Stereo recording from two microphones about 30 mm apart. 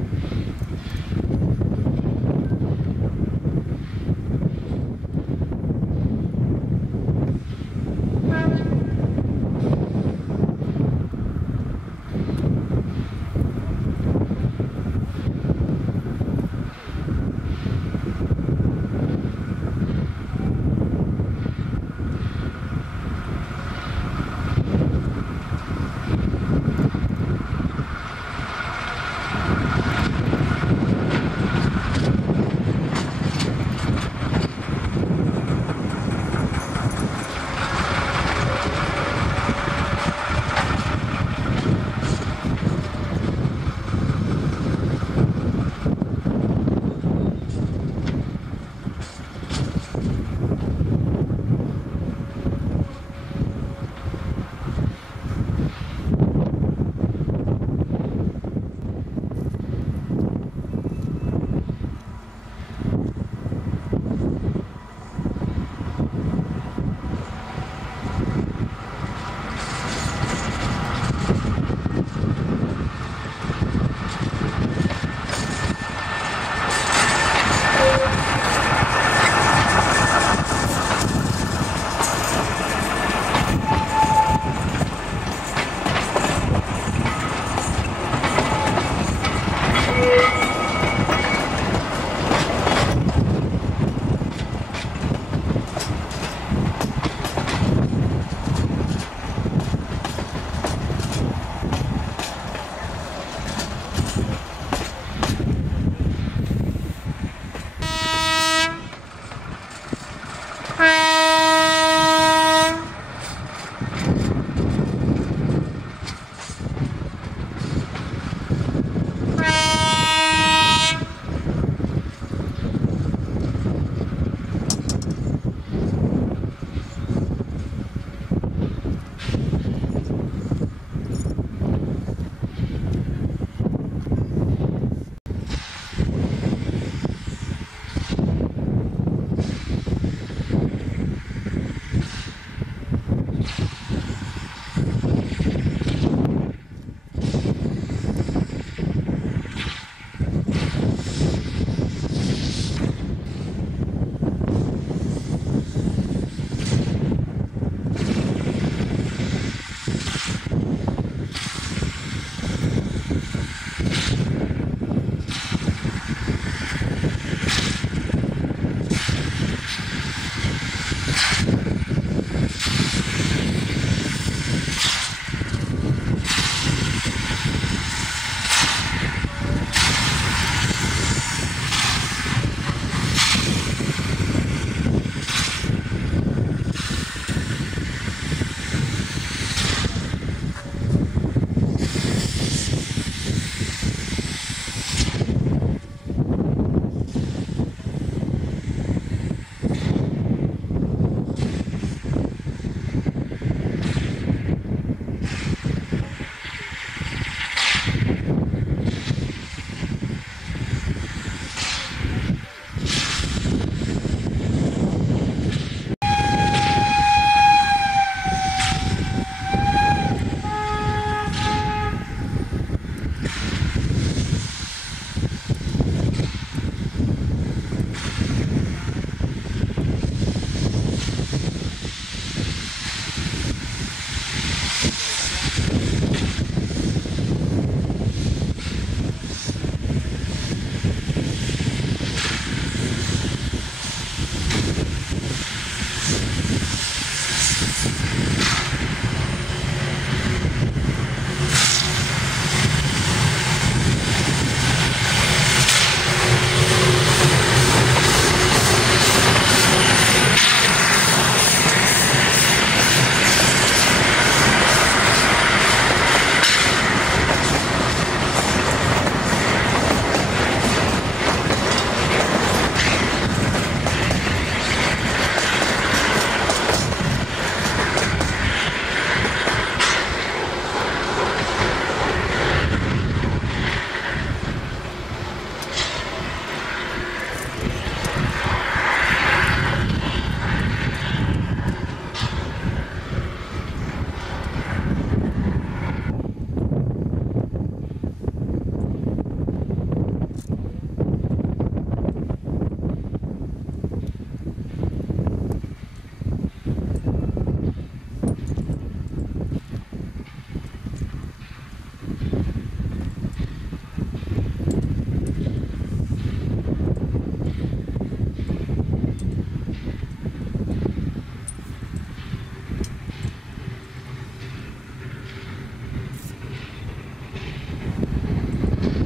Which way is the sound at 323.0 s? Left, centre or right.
Centre.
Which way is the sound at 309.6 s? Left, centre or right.
Centre.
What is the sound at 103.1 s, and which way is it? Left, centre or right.
Vehicle, centre.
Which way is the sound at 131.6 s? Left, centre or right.
Centre.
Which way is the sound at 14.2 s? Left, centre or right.
Right.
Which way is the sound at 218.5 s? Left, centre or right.
Centre.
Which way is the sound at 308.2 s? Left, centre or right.
Centre.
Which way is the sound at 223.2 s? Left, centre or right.
Centre.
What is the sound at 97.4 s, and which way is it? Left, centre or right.
Vehicle, left.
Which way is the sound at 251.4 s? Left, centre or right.
Centre.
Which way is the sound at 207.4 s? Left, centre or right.
Centre.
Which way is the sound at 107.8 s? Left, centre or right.
Centre.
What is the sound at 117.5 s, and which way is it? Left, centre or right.
Vehicle, centre.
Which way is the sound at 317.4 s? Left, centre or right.
Centre.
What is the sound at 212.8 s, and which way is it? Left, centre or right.
Vehicle, centre.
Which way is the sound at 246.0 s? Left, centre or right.
Centre.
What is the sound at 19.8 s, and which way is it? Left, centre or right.
Vehicle, right.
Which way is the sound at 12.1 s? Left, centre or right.
Right.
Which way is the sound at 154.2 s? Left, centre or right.
Left.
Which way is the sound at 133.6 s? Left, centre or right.
Centre.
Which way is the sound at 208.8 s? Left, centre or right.
Centre.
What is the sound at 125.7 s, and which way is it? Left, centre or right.
Vehicle, centre.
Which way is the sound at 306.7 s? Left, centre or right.
Right.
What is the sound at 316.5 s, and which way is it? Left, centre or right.
Wind, centre.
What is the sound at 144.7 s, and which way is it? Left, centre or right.
Vehicle, centre.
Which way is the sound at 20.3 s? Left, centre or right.
Centre.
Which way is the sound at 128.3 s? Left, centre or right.
Right.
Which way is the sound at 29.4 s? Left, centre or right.
Centre.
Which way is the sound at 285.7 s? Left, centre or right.
Centre.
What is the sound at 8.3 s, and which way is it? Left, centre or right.
Vehicle, right.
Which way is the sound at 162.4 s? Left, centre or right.
Centre.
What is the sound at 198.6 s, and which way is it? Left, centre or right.
Vehicle, centre.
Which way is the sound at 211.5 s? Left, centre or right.
Centre.